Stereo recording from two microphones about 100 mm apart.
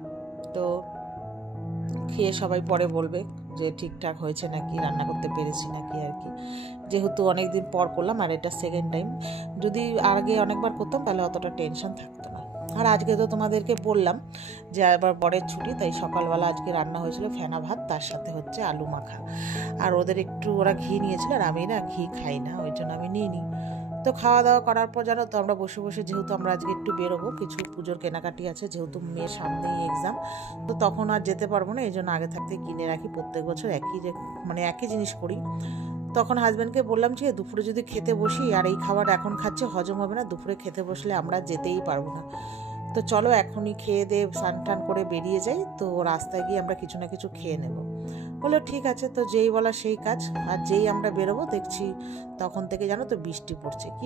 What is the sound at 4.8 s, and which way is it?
A woman's voice, 80° right.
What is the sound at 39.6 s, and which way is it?
Speech, 90° right.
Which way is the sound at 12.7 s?
90° right.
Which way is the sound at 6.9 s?
60° right (ahead or behind).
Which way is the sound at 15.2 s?
85° right.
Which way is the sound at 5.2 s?
70° right (ahead or behind).